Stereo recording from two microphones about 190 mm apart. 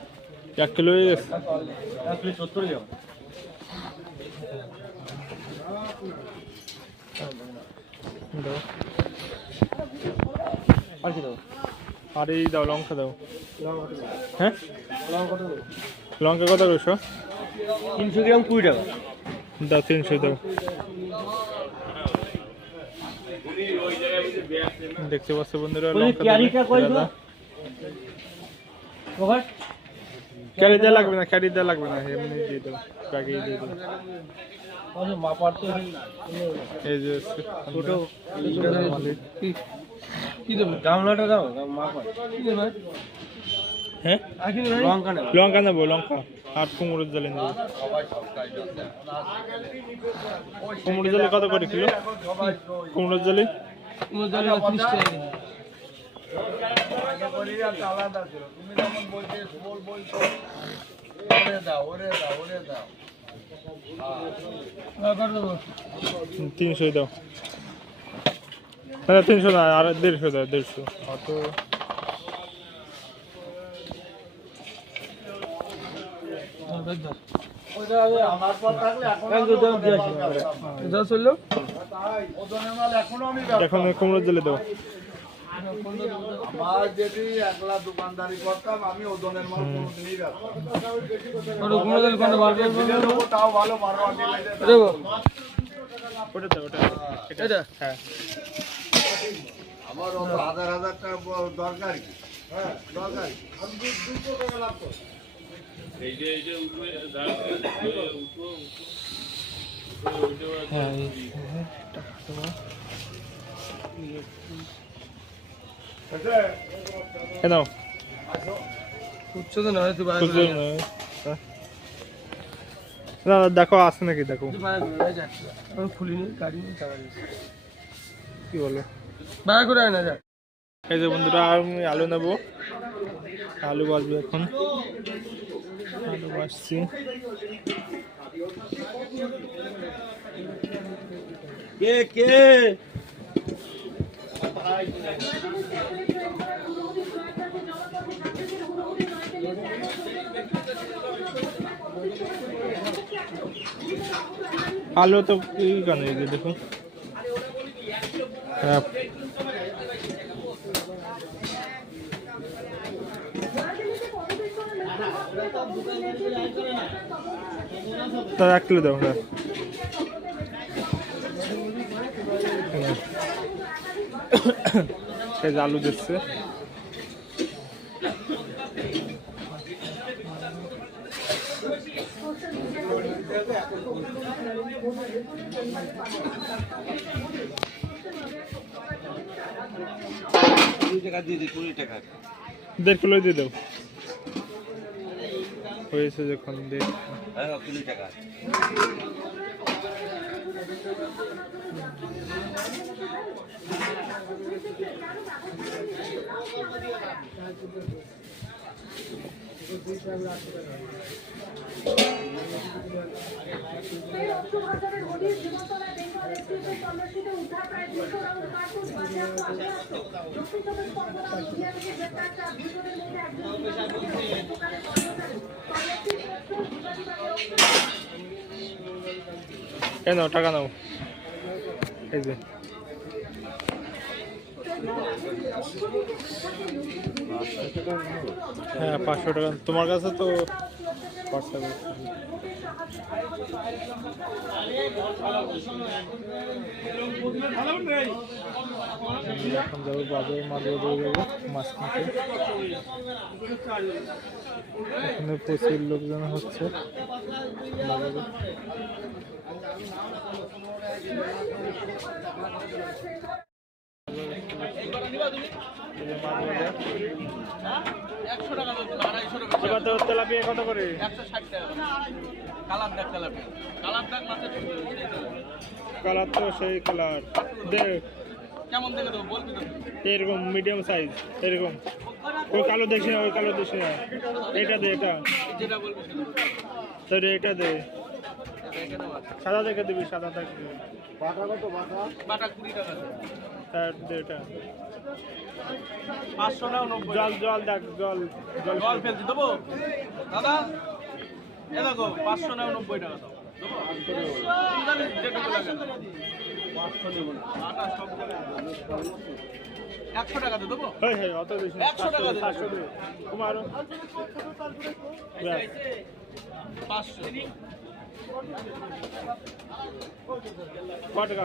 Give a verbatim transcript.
এক কিলো হয়ে গেছে আর এই দাও লঙ্কা দাও হ্যাঁ লঙ্কা কত রয়েছো তিনশো গ্রাম কুড়ি টাকা দাও তিনশো দাও দেখতে পাচ্ছ বন্ধুরা লঙ্কা ক্যারি দেওয়া লাগবে না ক্যারি দেওয়া লাগবে না এমনি দিয়ে দেবো প্যাকেজ দিয়ে দেবো এই যে ছোটো কি দেবো গামলাটা দাও হ্যাঁ লঙ্কা নেবো লঙ্কা আর কুমড়োর জলে নেবো কুমড়োর জলে কত করে কিলো কুমড়োর জলে কুমড়োর জলে ত্রিশ টাকা আলাদা ছিল তুমি যখন বলতে সুবল বলছো ওরে দাও ওরে দাও ওরে দাও তিনশো দাও না তিনশো না আর দেড়শো দাও দেড়শো অত এখন কুমড়োর জলে দাও আমার যদি একলা দোকানদারি করতাম আমি ওজনের মাল কোনদিনই রাখতাম তাও ভালো আমার হাজার হাজার টাকা দরকার কি হ্যাঁ দরকার আমি দুশো টাকা লাভ করব এই যে এই যে হ্যাঁ টাকা কেন উচ্চতা নয় তো না দেখো আসে নাকি দেখো খুলিনি গাড়ি কি বলো ভাড়া করে না যা এই যে বন্ধুরা আমি আলু নেবো আলু বাজবো এখন আলু বাজছি কে কে আলু তো কেন দেখুন হ্যাঁ এক কিলো দাও হ্যাঁ আলু দিচ্ছে টাকা দিয়ে দিই, কুড়ি টাকা দেড় কিলো দিয়ে দাও হয়েছে যখন দেখ হ্যাঁ কুড়ি টাকা কেন টাকা নাও এই যে হ্যাঁ পাঁচশো টাকা তোমার কাছে তো এখন যাবো বাজারে মাছ বাজারে যাবো মাছ কিনতে এখানে প্রচুর লোকজন হচ্ছে বাজারে তেলাপিয়া কত করে? একশো ষাট টাকা। কালার দাগ তেলাপিয়া, কালার দাগ মাছের কালার তো সেই কালার দেখ কেমন দেখে দেবো বলবি তো এরকম মিডিয়াম সাইজ এরকম ওই কালো দেখছি না ওই কালো দেখছি না এটা দে এটা যেটা বলবি সেটা এটা দে সাদা দেখে দিবি সাদা থাকবে বাটা কত বাটা বাটা কুড়ি টাকা স্যার দে এটা পাঁচশো না নব্বই জল জল দেখ জল জল ফেলতে দেবো দাদা এ দেখো পাঁচশো না নব্বই টাকা দাও একশো টাকা দেবো অত বেশি একশো টাকা দেবো তোমার পাঁচশো কত টাকা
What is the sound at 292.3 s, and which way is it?
A man's voice, 15° left (ahead or behind).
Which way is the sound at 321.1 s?
35° left (ahead or behind).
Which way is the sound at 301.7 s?
20° left (ahead or behind).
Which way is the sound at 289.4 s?
25° left (ahead or behind).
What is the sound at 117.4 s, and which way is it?
Speech, 25° left (ahead or behind).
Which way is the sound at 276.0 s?
50° left (ahead or behind).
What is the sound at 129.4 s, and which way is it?
Speech, 5° right (ahead or behind).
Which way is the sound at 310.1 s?
20° left (ahead or behind).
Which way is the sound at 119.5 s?
5° left (ahead or behind).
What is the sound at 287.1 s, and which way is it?
A man's voice, 55° left (ahead or behind).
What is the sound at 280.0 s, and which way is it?
A man's voice, 55° left (ahead or behind).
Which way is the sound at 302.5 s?
Centre (ahead or behind).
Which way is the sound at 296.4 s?
10° left (ahead or behind).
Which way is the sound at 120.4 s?
30° left (ahead or behind).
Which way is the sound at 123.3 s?
Centre (ahead or behind).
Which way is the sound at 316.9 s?
30° left (ahead or behind).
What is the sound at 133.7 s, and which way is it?
Speech, 35° right (ahead or behind).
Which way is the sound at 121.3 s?
5° left (ahead or behind).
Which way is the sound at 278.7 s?
25° left (ahead or behind).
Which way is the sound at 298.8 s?
25° left (ahead or behind).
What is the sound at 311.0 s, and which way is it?
A man's voice, 45° left (ahead or behind).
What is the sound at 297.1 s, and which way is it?
A man's voice, 35° left (ahead or behind).